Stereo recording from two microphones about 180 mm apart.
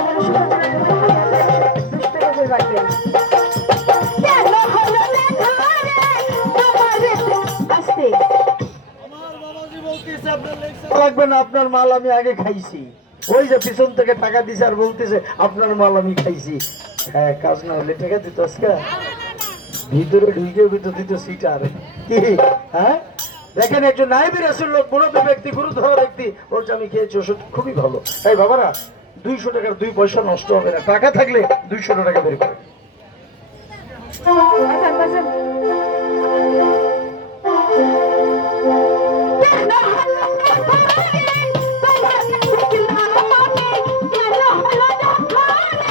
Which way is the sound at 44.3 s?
35° left (ahead or behind).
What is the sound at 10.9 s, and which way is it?
A man's voice, 45° left (ahead or behind).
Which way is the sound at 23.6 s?
50° left (ahead or behind).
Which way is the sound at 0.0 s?
45° left (ahead or behind).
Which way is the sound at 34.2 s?
50° left (ahead or behind).